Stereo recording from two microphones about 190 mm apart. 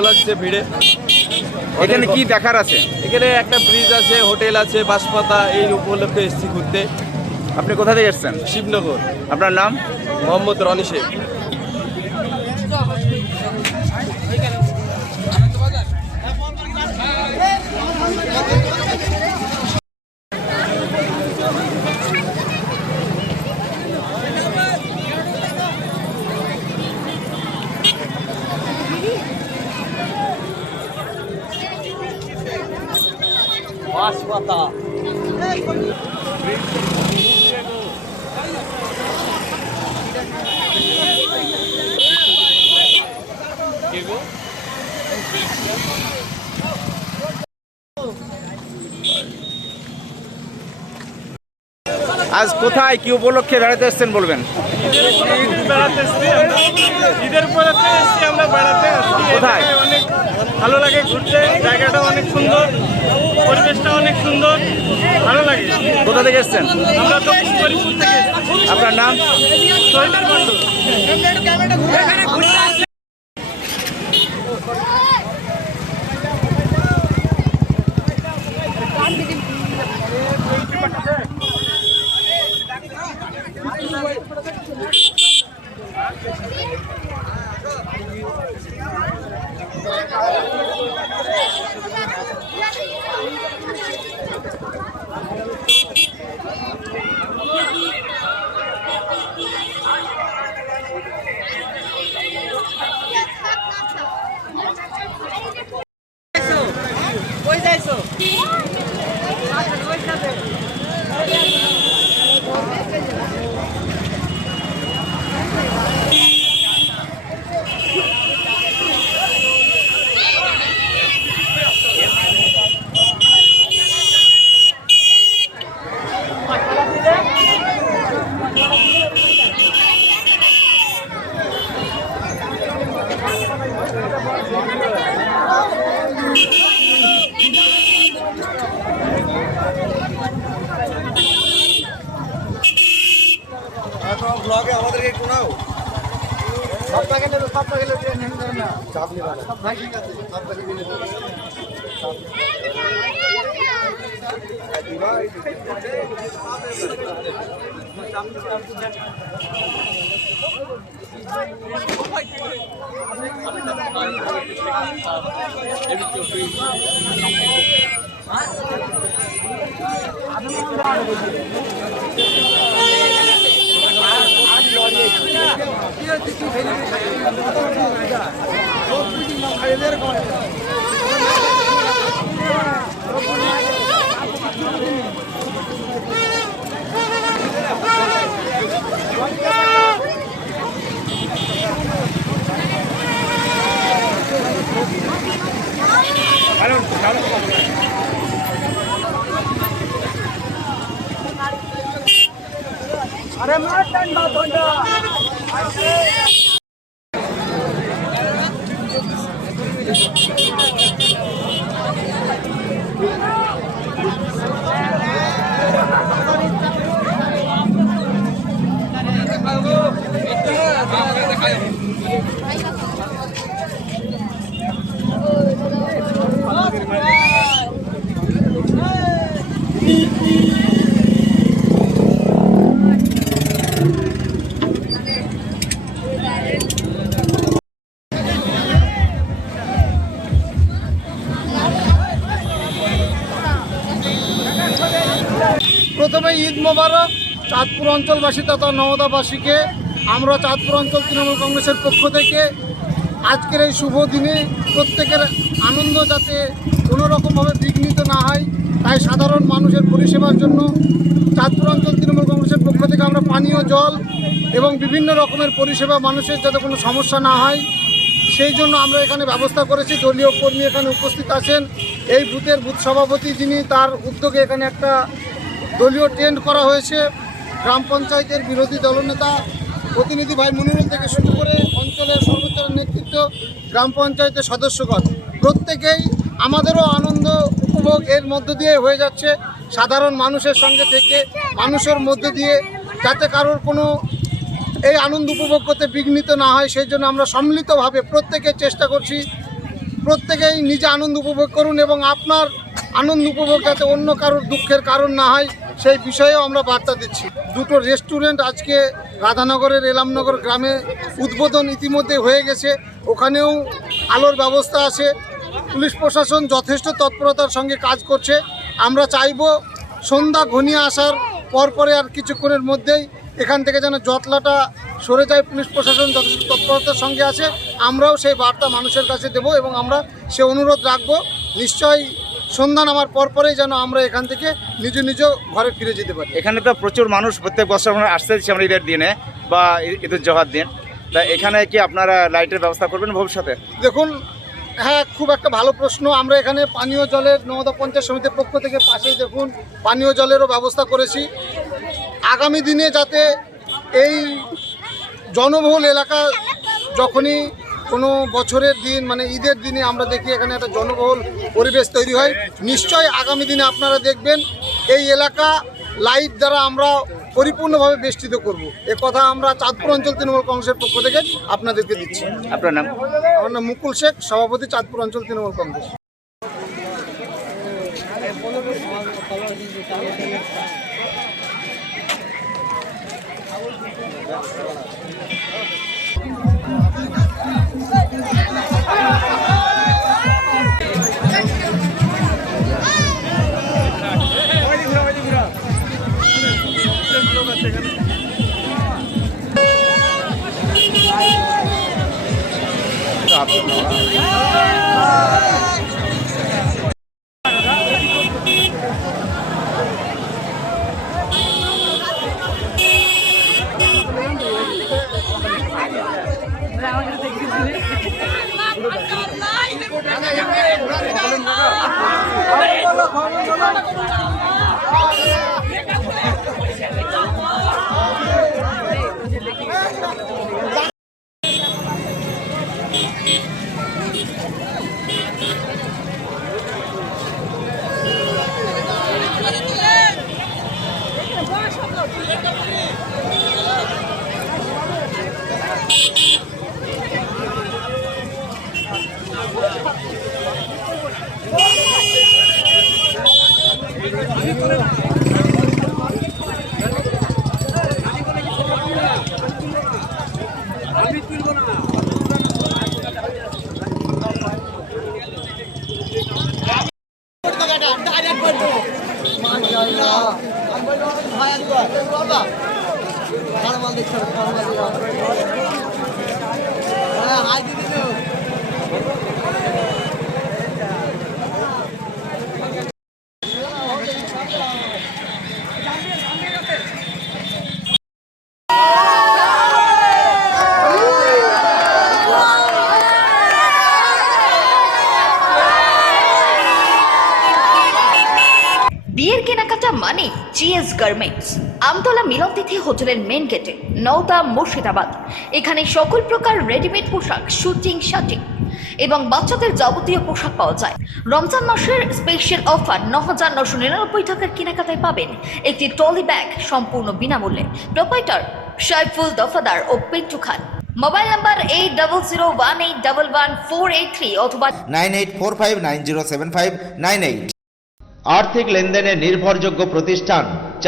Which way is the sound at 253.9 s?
5° right (ahead or behind).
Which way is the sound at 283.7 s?
15° left (ahead or behind).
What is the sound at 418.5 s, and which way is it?
Chatter, centre (ahead or behind).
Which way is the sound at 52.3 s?
5° right (ahead or behind).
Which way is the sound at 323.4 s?
5° right (ahead or behind).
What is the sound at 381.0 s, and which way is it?
Run, 60° left (ahead or behind).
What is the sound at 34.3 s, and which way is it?
Music, 25° right (ahead or behind).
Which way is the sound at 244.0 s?
25° left (ahead or behind).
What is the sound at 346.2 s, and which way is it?
A man's voice, 5° right (ahead or behind).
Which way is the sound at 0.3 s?
Centre (ahead or behind).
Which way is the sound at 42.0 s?
5° right (ahead or behind).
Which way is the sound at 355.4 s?
5° right (ahead or behind).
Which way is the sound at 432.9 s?
65° left (ahead or behind).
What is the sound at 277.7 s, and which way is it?
Speech, 15° left (ahead or behind).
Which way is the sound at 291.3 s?
5° left (ahead or behind).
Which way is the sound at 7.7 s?
10° right (ahead or behind).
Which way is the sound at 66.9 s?
50° left (ahead or behind).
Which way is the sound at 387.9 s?
30° left (ahead or behind).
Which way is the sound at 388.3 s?
50° left (ahead or behind).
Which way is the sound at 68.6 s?
10° right (ahead or behind).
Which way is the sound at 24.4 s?
60° left (ahead or behind).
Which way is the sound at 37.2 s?
15° right (ahead or behind).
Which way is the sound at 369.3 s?
5° right (ahead or behind).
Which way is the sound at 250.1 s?
10° right (ahead or behind).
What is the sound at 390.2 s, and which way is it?
Cat, 55° right (ahead or behind).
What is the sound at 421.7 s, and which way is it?
Chatter, 10° right (ahead or behind).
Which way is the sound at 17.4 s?
60° right (ahead or behind).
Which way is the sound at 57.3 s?
Centre (ahead or behind).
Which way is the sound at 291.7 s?
5° right (ahead or behind).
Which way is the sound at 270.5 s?
15° right (ahead or behind).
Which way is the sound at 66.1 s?
10° right (ahead or behind).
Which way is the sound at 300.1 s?
5° right (ahead or behind).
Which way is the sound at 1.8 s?
10° right (ahead or behind).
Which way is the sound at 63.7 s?
Centre (ahead or behind).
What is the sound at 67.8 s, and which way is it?
Speech, 50° left (ahead or behind).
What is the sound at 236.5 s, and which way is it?
Keys jangling, 45° right (ahead or behind).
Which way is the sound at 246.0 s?
5° right (ahead or behind).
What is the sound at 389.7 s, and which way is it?
Music, 35° right (ahead or behind).